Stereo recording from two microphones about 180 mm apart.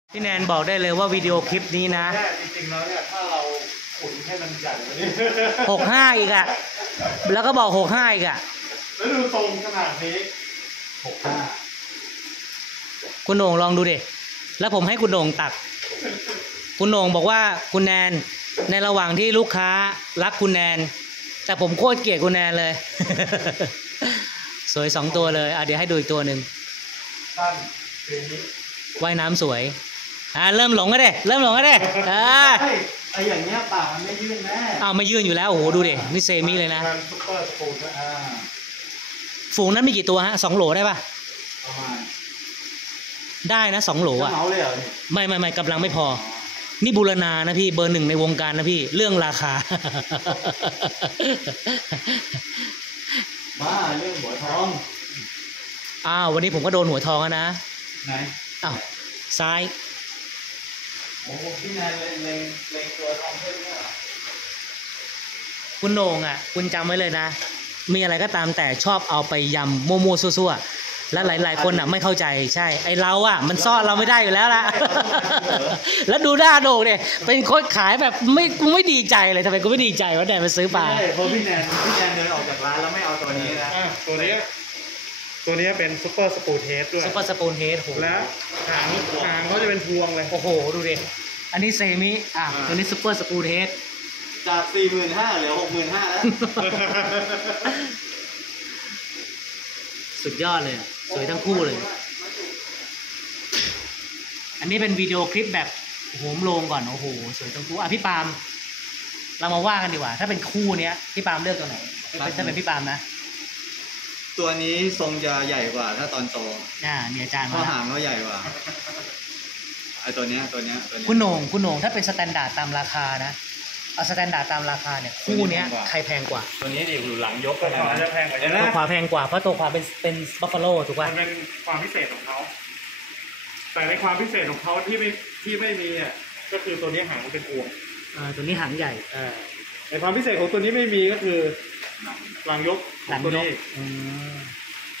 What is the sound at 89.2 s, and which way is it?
Speech, 60° right (ahead or behind).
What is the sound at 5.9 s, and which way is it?
Speech, 20° right (ahead or behind).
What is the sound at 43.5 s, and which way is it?
A man's voice, 30° right (ahead or behind).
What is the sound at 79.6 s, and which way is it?
Speech, 35° right (ahead or behind).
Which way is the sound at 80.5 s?
15° right (ahead or behind).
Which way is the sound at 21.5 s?
25° right (ahead or behind).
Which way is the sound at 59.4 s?
30° right (ahead or behind).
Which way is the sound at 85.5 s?
55° right (ahead or behind).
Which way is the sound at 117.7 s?
35° right (ahead or behind).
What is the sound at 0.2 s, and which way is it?
Speech, 10° right (ahead or behind).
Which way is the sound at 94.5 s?
25° right (ahead or behind).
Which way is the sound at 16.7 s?
25° right (ahead or behind).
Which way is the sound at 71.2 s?
15° right (ahead or behind).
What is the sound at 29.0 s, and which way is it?
Speech, 25° right (ahead or behind).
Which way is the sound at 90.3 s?
10° right (ahead or behind).